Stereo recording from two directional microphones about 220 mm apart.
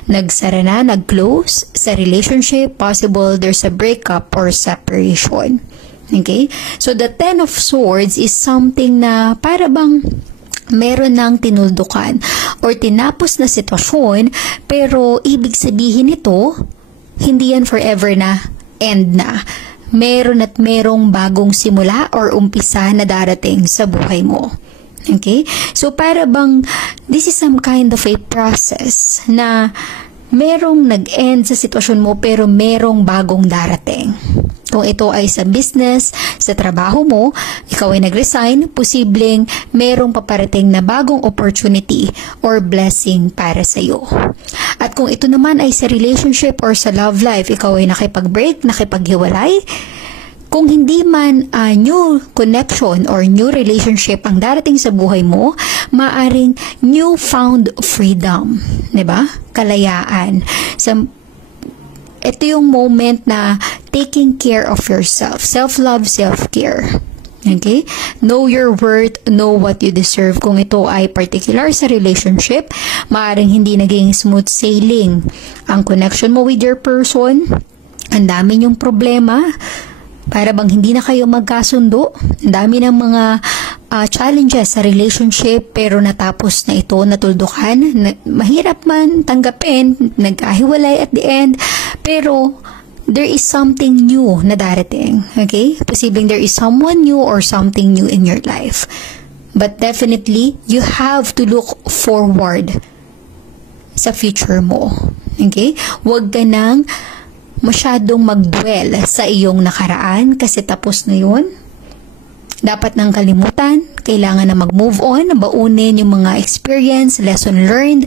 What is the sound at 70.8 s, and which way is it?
Speech, 45° right (ahead or behind).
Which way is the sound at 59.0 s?
40° right (ahead or behind).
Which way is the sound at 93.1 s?
40° right (ahead or behind).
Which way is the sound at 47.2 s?
40° right (ahead or behind).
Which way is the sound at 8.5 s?
40° right (ahead or behind).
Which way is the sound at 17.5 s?
40° right (ahead or behind).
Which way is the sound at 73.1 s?
45° right (ahead or behind).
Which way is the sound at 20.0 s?
40° right (ahead or behind).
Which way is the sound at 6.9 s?
35° right (ahead or behind).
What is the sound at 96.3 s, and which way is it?
A woman's voice, 45° right (ahead or behind).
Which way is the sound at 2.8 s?
45° right (ahead or behind).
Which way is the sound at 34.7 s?
45° right (ahead or behind).